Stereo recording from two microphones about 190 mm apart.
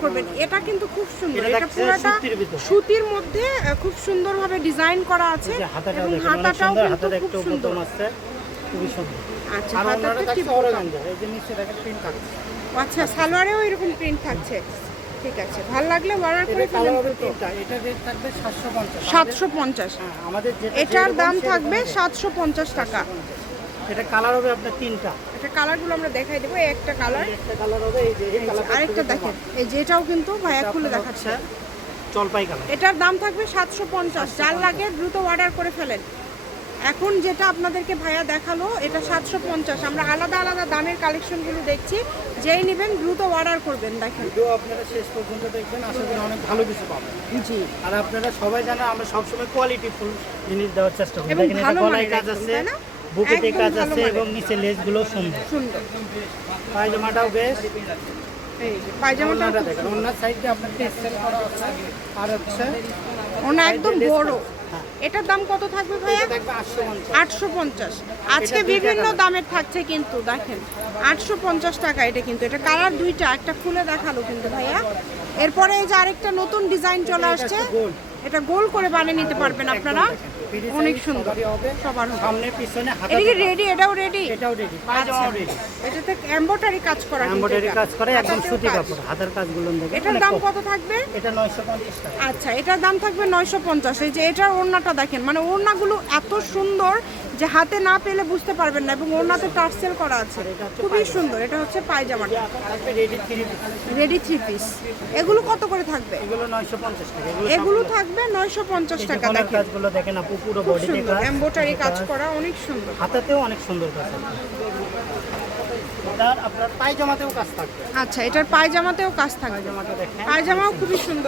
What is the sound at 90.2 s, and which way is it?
Speech, 10° right (ahead or behind).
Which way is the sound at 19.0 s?
10° right (ahead or behind).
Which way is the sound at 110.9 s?
5° left (ahead or behind).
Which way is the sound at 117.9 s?
Centre (ahead or behind).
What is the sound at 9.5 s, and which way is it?
Speech, 5° right (ahead or behind).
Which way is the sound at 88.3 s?
5° right (ahead or behind).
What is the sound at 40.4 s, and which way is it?
Speech, 5° right (ahead or behind).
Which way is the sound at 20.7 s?
Centre (ahead or behind).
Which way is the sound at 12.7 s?
10° right (ahead or behind).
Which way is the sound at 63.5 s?
5° right (ahead or behind).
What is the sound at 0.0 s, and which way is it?
Speech, 15° right (ahead or behind).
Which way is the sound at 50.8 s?
5° right (ahead or behind).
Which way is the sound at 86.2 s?
5° right (ahead or behind).